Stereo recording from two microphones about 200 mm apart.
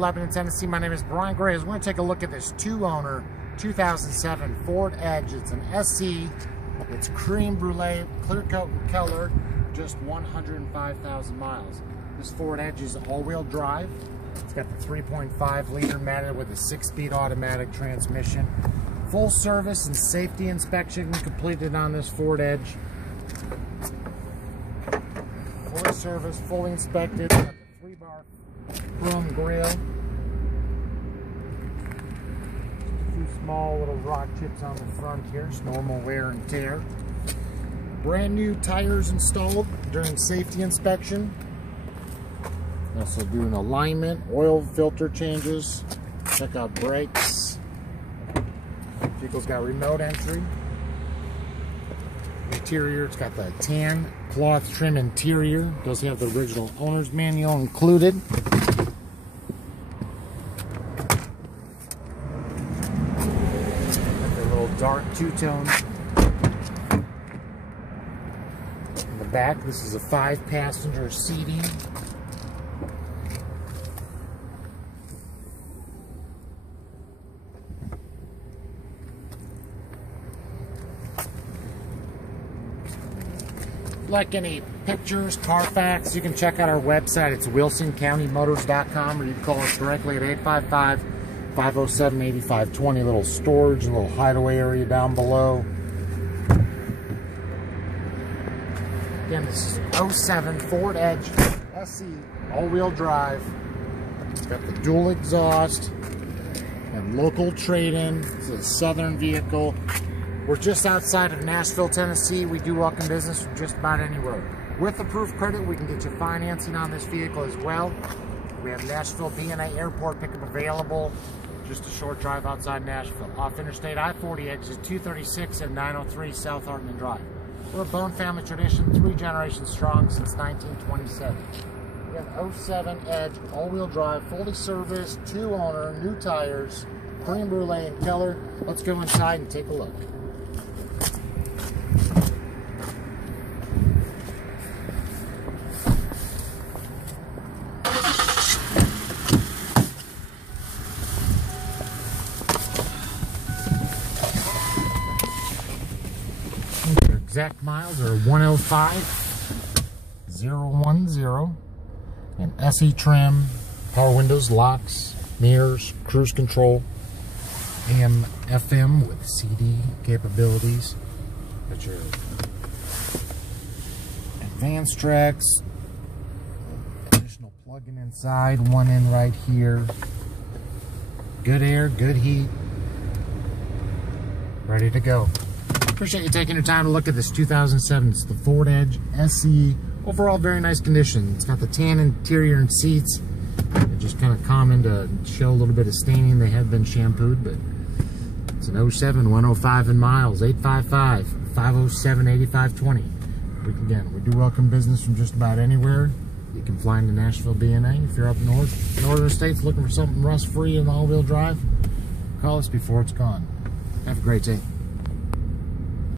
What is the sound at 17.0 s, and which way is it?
Speech, 45° right (ahead or behind).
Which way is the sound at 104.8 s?
55° left (ahead or behind).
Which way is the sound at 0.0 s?
5° right (ahead or behind).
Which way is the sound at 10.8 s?
25° right (ahead or behind).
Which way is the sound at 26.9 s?
15° right (ahead or behind).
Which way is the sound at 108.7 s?
40° left (ahead or behind).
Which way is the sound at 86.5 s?
40° left (ahead or behind).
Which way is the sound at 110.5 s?
25° left (ahead or behind).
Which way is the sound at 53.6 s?
45° left (ahead or behind).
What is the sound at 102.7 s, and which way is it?
Speech, 5° left (ahead or behind).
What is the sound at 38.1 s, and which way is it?
Speech, 50° left (ahead or behind).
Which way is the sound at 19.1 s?
45° right (ahead or behind).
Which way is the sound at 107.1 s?
40° left (ahead or behind).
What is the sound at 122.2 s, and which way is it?
Speech, 5° left (ahead or behind).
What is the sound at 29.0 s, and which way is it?
Speech, 40° right (ahead or behind).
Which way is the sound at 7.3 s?
15° right (ahead or behind).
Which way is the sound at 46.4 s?
30° left (ahead or behind).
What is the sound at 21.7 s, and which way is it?
Speech, 50° right (ahead or behind).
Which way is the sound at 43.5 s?
Centre (ahead or behind).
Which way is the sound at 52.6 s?
35° left (ahead or behind).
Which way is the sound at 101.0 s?
5° left (ahead or behind).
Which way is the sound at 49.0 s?
40° left (ahead or behind).